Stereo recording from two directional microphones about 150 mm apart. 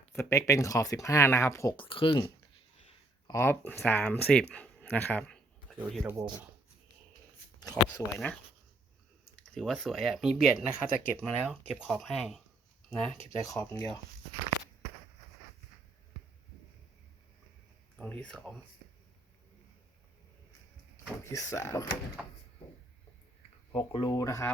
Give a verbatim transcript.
สเปคเป็นขอบสิบห้านะครับหกครึ่งออฟสามสิบนะครับดูทีละวงขอบสวยนะถือว่าสวยอ่ะมีเบียดนะครับจะเก็บมาแล้วเก็บขอบให้นะเก็บใจขอบอย่างเดียววงที่สองวงที่สามหกรูนะครับ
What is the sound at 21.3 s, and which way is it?
Speech, 20° left (ahead or behind).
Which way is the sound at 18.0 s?
10° left (ahead or behind).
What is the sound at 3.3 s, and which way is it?
Speech, 15° left (ahead or behind).